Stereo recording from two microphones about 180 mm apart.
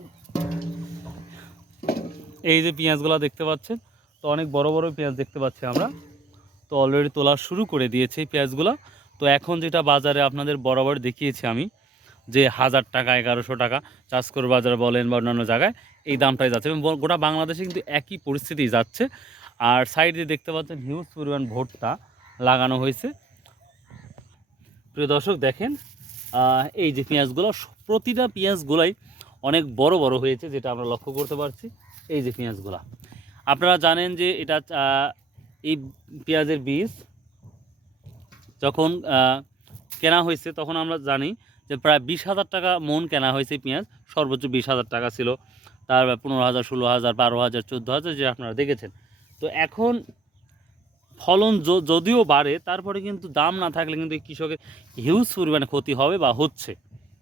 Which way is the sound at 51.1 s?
5° right (ahead or behind).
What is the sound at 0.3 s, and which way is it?
Music, 45° left (ahead or behind).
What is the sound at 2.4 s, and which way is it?
A man's voice, 15° right (ahead or behind).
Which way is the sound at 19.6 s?
5° right (ahead or behind).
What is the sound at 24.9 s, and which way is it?
Speech, 15° right (ahead or behind).